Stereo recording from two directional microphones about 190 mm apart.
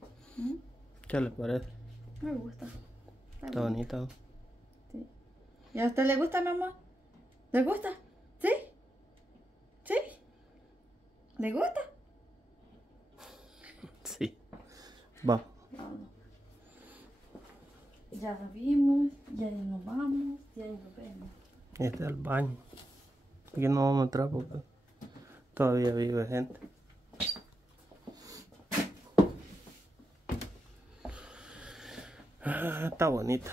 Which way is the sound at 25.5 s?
15° right (ahead or behind).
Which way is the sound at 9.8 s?
10° right (ahead or behind).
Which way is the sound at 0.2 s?
5° left (ahead or behind).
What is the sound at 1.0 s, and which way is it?
Speech, 5° left (ahead or behind).